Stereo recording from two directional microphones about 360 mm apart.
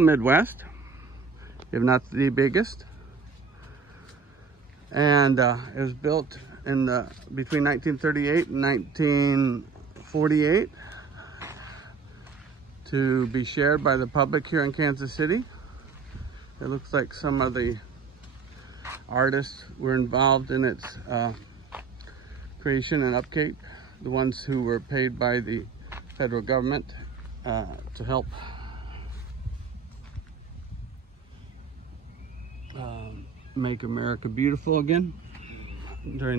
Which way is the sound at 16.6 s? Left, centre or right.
Centre.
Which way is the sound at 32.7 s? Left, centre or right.
Centre.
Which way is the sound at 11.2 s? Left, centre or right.
Centre.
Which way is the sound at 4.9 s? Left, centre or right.
Centre.